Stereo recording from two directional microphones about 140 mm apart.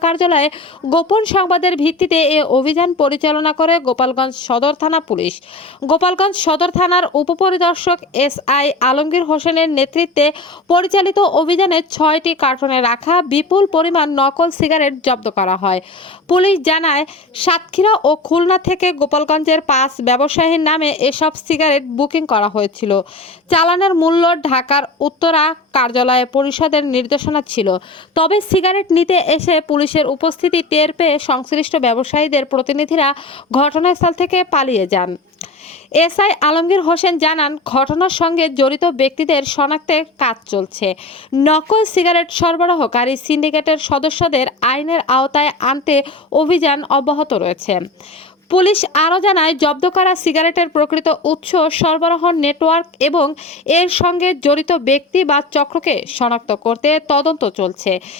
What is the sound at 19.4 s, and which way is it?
A woman's voice, 50° left (ahead or behind).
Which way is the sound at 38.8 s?
45° left (ahead or behind).